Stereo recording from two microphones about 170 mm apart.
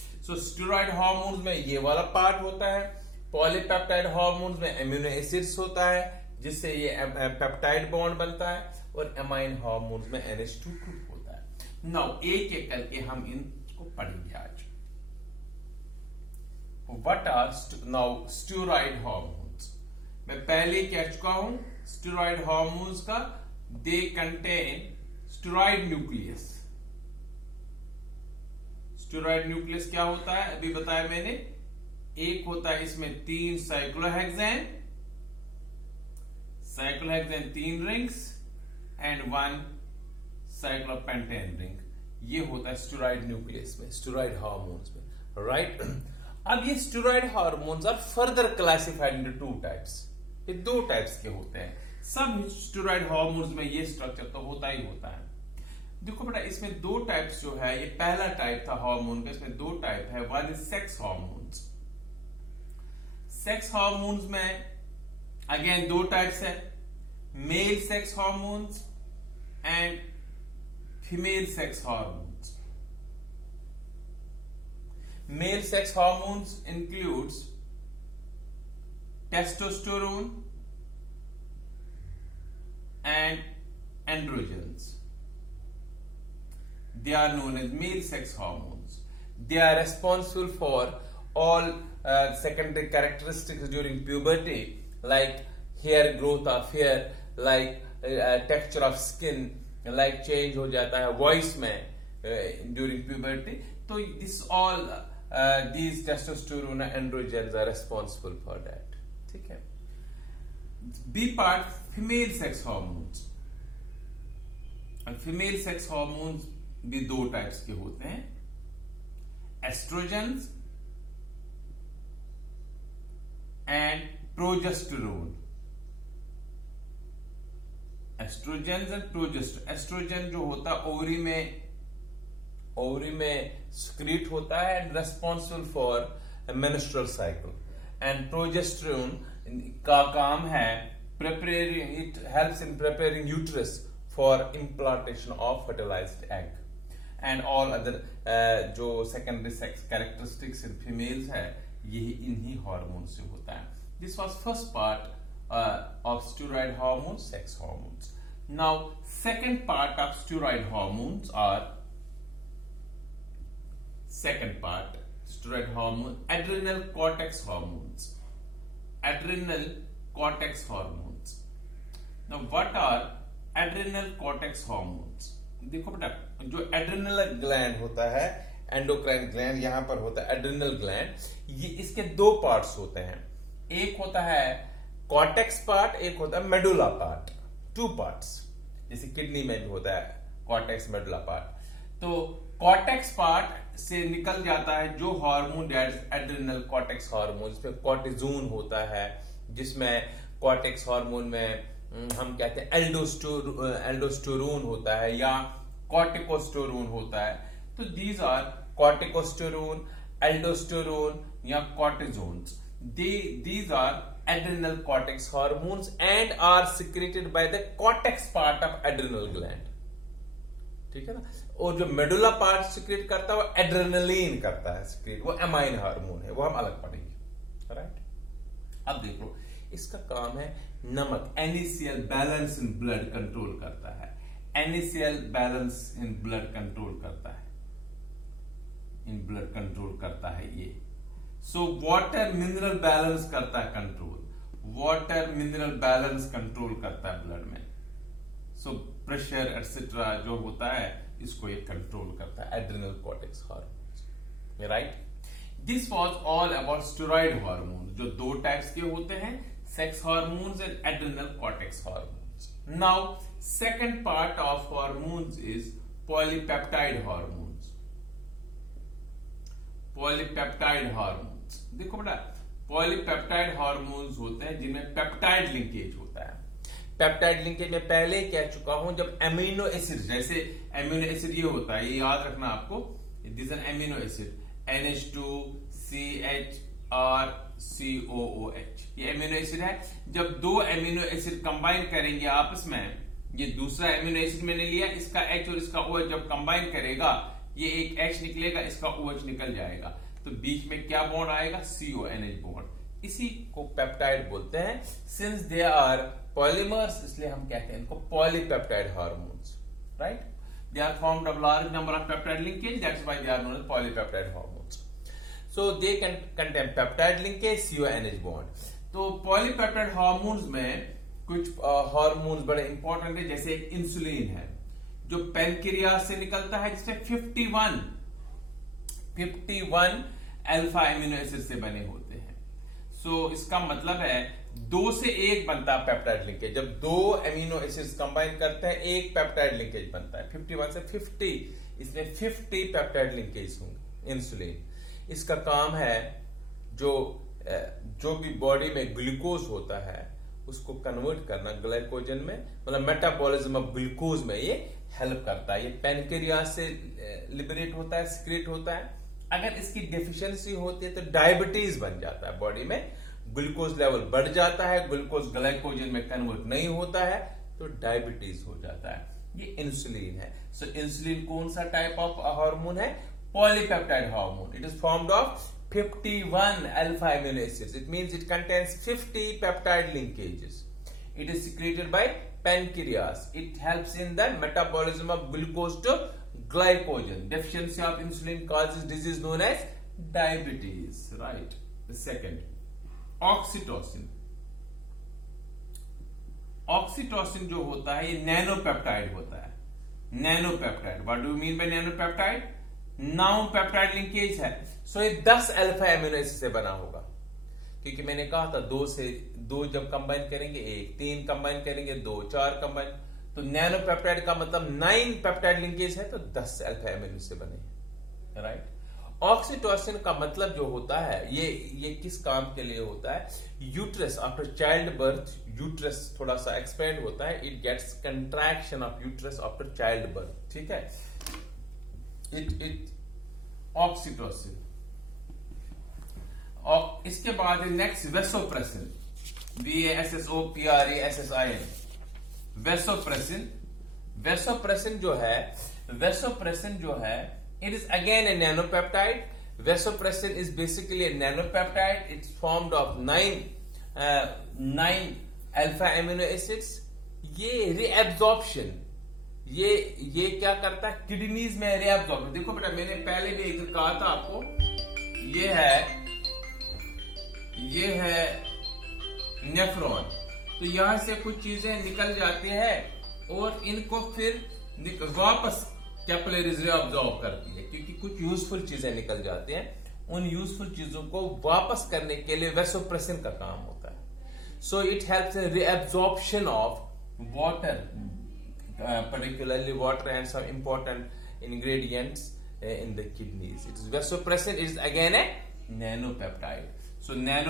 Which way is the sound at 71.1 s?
15° left (ahead or behind).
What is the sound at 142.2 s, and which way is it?
A man's voice, 15° left (ahead or behind).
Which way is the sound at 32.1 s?
15° left (ahead or behind).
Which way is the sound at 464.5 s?
20° right (ahead or behind).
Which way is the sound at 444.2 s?
20° left (ahead or behind).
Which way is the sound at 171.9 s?
15° left (ahead or behind).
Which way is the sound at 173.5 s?
15° left (ahead or behind).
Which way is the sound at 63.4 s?
15° left (ahead or behind).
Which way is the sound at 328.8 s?
15° left (ahead or behind).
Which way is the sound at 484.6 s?
20° left (ahead or behind).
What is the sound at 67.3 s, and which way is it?
Speech, 15° left (ahead or behind).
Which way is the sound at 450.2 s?
20° left (ahead or behind).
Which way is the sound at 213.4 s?
15° left (ahead or behind).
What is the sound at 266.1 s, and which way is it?
Speech, 15° left (ahead or behind).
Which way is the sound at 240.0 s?
15° left (ahead or behind).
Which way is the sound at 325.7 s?
15° left (ahead or behind).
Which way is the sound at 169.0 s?
15° left (ahead or behind).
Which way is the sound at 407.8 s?
20° left (ahead or behind).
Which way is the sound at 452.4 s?
25° left (ahead or behind).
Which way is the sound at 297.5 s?
15° left (ahead or behind).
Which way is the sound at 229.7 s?
20° left (ahead or behind).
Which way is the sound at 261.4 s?
15° left (ahead or behind).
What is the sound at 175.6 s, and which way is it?
Speech, 15° left (ahead or behind).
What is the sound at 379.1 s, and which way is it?
A man's voice, 20° left (ahead or behind).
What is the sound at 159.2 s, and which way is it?
Speech, 10° left (ahead or behind).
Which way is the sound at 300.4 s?
15° left (ahead or behind).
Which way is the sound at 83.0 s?
15° left (ahead or behind).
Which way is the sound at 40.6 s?
15° left (ahead or behind).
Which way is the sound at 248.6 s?
15° left (ahead or behind).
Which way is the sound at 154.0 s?
15° left (ahead or behind).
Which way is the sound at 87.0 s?
15° left (ahead or behind).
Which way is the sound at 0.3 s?
20° left (ahead or behind).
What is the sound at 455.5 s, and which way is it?
Speech, 15° left (ahead or behind).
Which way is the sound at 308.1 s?
20° left (ahead or behind).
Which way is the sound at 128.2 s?
10° left (ahead or behind).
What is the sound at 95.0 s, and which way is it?
A man's voice, 20° left (ahead or behind).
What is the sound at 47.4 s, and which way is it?
A man's voice, 25° left (ahead or behind).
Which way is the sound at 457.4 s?
20° left (ahead or behind).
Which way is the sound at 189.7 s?
20° left (ahead or behind).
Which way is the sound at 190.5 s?
15° left (ahead or behind).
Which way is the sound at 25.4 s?
15° left (ahead or behind).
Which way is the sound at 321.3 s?
20° left (ahead or behind).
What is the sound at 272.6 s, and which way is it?
Speech, 15° left (ahead or behind).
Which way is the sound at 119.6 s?
15° left (ahead or behind).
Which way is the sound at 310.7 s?
15° left (ahead or behind).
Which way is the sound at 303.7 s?
20° left (ahead or behind).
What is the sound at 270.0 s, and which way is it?
Speech, 15° left (ahead or behind).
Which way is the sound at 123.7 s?
15° left (ahead or behind).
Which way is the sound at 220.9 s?
20° left (ahead or behind).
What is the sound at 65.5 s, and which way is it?
Speech, 15° left (ahead or behind).